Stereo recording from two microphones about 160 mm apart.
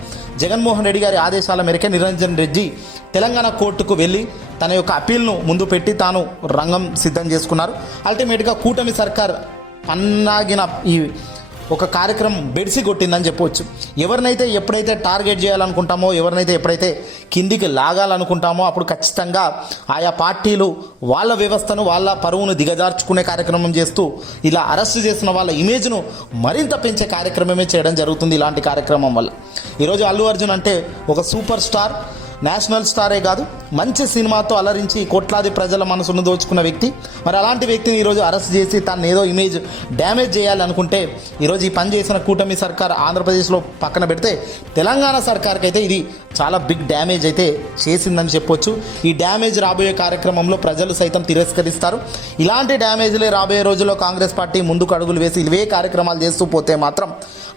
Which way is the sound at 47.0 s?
30° left (ahead or behind).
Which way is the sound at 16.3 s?
10° left (ahead or behind).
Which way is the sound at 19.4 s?
30° left (ahead or behind).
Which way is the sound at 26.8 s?
45° left (ahead or behind).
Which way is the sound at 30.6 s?
20° left (ahead or behind).